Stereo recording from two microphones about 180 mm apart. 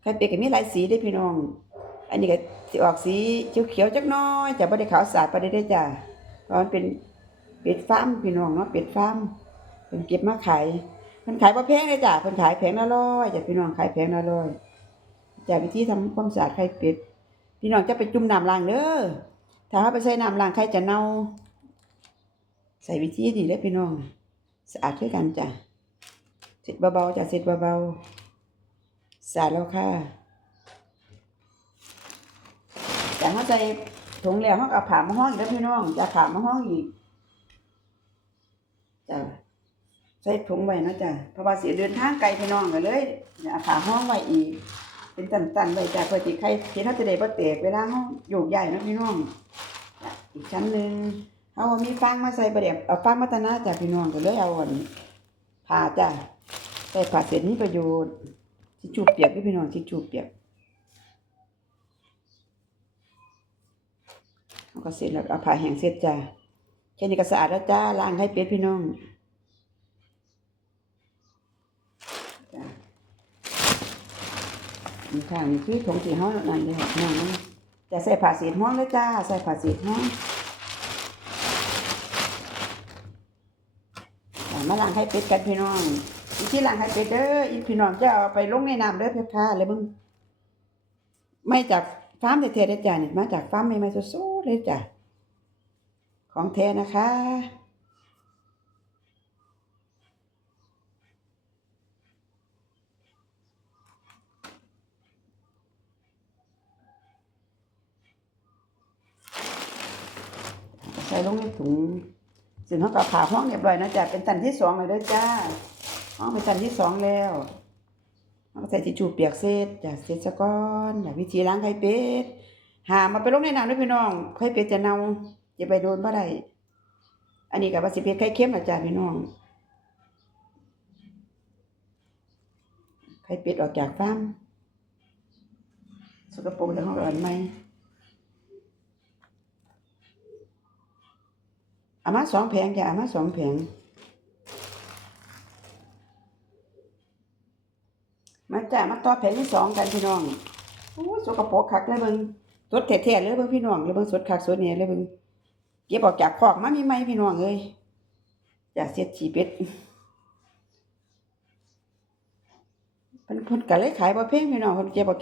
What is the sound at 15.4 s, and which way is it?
Speech, 25° right (ahead or behind).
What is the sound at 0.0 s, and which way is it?
Speech, 30° right (ahead or behind).